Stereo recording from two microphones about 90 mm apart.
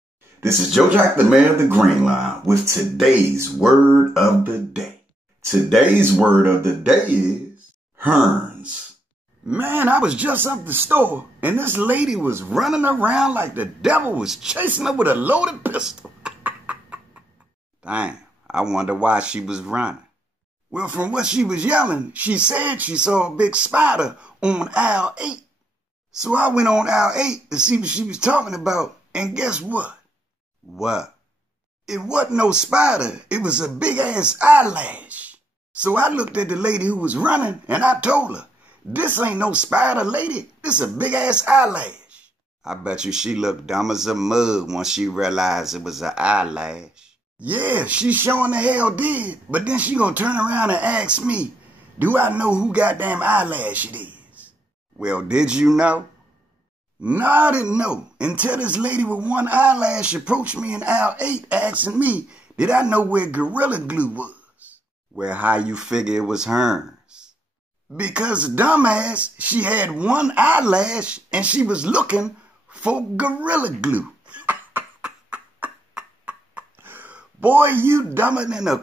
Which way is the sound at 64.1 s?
15° right (ahead or behind).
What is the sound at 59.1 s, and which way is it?
Speech, 15° right (ahead or behind).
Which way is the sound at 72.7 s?
10° right (ahead or behind).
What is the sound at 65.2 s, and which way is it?
Speech, 15° right (ahead or behind).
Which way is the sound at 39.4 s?
10° right (ahead or behind).